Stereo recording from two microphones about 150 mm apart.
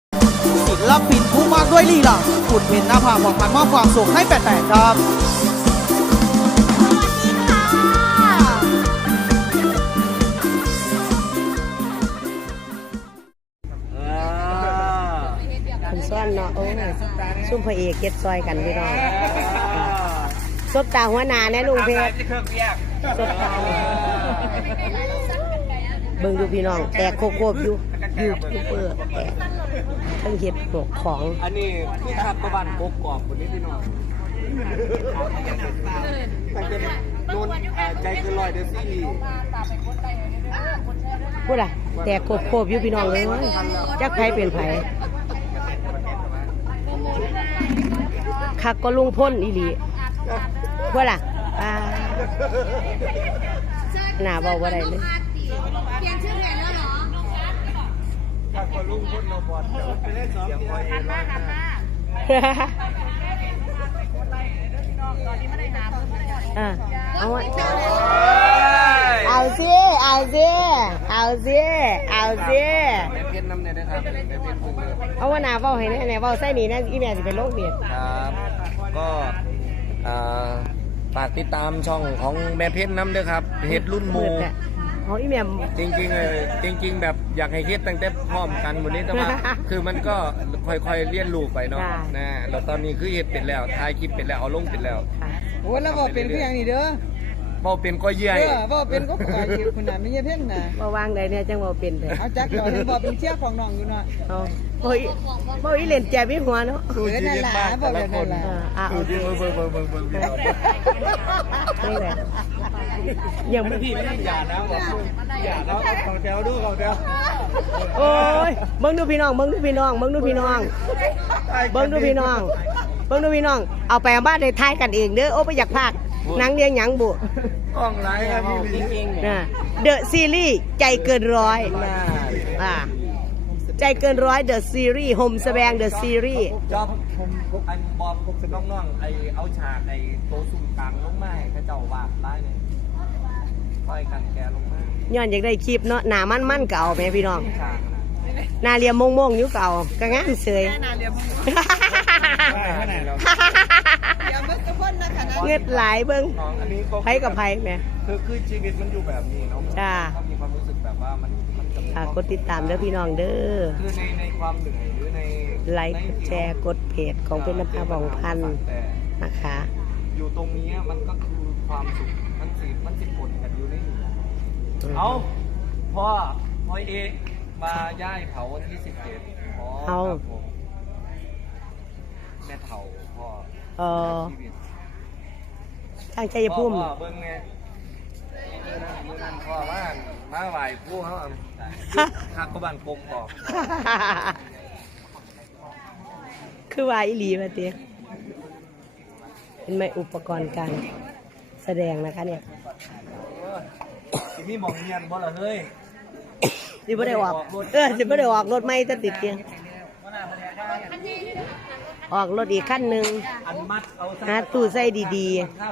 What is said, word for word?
ศิลปินผู้มากด้วยลีลาขุดเพนหน้าผาหวังพันมอบความสุขให้แปดแปดครับซ้อนเนาะโอ้ซุ่มพระเอกเก็ตซอยกันพี่น้องซบตาหัวหนาแน่ลุงเพชรซบตาเบิ่งดูพี่น้องแตกโคโคบอยู่ยูทูบเบอร์แตกทั้งเห็ดหกของอันนี้คือขับประวันโกกรอบคนนี้พี่น้องมันเป็นโน่นใจเกินลอยเดซี่พูดอะแตกโคโคบอยู่พี่น้องเลยจักไผเป็นไผคักก็ลุงพ่นอีหลีเพื่อล่ะหน้าบอกว่าอะไรเลยเปลี่ยนชื่อแทนแล้วเหรอคักก็ลุงพ่นโนบอลหันมาหันมาเอาเอาสิเอาสิเอาสิเอาสิเพชรน้ำเนี่ยได้ครับเอาว่าหน้าเบ้าให้แน่แน่เบ้าไส้หนีแน่อีแม่จะเป็นโรคเบียดครับก็ฝากติดตามช่องของแม่เพชรน้ำด้วยครับเพชรรุ่นโมอ๋ออีแม่จริงๆเลยจริงๆแบบอยากให้คิดตั้งแต่พร้อมกันหมดนี้แต่ว่าคือมันก็ค่อยๆเลี้ยนลูกไปเนาะนะแล้วตอนนี้คือเห็ดเป็นแล้วถ่ายคลิปเป็นแล้วเอาลงเป็นแล้วโอ้แล้วบอกเป็นเพียงนี่เด้อบอกเป็นก็เยี่ยมบอกเป็นก็ขออยู่คุณน่ะไม่ใช่เพ่งนะบอกวางใดเนี่ยจังบอกเป็นเลยเอาจักเดี๋ยวนี้บอกเป็นเชี่ยของน้องอยู่เนาะโอ้ยบอกอีเล่นแจ่มหัวเนาะเออนั่นแหละบอกแบบนั้นแหละอ่ะเบิ้งเบิ้งเบิ้งเบิ้งเบิ้งนี่แหละยังไม่พี่ไม่ต้องหยาดนะบอกหยาดแล้วของแถวดูของแถวโอ้ยเบิ้งดูพี่น้องเบิ้งดูพี่น้องเบิ้งดูพี่น้องเบิ้งดูพี่น้องเบิ้งดูพี่น้องเอาไปบ้านในท้ายกันเองเด้อโอ้ไปอยากพากนังเลี้ยงหยังบุกล้องไรครับพี่จริงนะเดอะซีรีส์ใจเกินร้อยอ่าใจเกินร้อยเดอะซีรีส์โฮมแสดงเดอะซีรีส์จอบผมอันบอกผมเป็นน้องๆไอเอาฉากไอโตสุ่มกลางลงมาให้กระเจ้าวาดได้เลยค่อยกันแกลงมาย้อนอยากได้คลิปเนาะหนามั่นมั่นเก่าแม่พี่น้องนาเรียมมงมงนิ้วเก่ากระงั้นเสยเงือดไหลเบิ้งไผ่กับไผ่แม่คือคือชีวิตมันอยู่แบบนี้เนาะจ้ามีความรู้สึกแบบว่ามันมันกดติดตามเด้อพี่น้องเด้อคือในในความเหนื่อยหรือในไลค์กดแชร์กดเพจของเป็นน้ำตาบองพันนะคะอยู่ตรงนี้มันก็คือความสุขมันสิมันสิผลกันอยู่ในนี้เอาพ่อพ่อเอกมาย่ายเผาวันที่สิบเจ็ดเอาแม่เผาพ่อเออทางใจพุ่มเบิ้งไงมือนั่นพ่อว่ามาไหวผู้เขาหักกระบาลปงบอกคือวายอีหลีมาเตี้ยเป็นไม่อุปกรณ์การแสดงนะคะเนี่ยมีหมองเงียนบ่ละเฮ้ยสิบ่ได้ออกเออสิบ่ได้ออกรถไม่จะติดเตียงออกรถอีกขั้นหนึ่งหาตู้ใส่ดีๆ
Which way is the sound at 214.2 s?
5° left (ahead or behind).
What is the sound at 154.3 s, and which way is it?
Speech, 90° right.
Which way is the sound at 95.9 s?
90° left.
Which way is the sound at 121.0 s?
35° right (ahead or behind).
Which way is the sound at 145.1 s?
Centre (ahead or behind).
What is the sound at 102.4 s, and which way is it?
Speech, 90° left.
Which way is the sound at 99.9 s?
90° left.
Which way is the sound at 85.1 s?
10° right (ahead or behind).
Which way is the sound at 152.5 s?
70° left (ahead or behind).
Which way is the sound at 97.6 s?
5° left (ahead or behind).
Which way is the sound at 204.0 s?
15° left (ahead or behind).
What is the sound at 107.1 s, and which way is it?
Speech, 90° left.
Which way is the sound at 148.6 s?
5° left (ahead or behind).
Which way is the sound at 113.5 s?
10° right (ahead or behind).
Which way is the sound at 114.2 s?
90° left.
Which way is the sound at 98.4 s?
90° left.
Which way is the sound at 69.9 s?
30° left (ahead or behind).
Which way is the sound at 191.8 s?
Centre (ahead or behind).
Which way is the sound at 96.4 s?
90° left.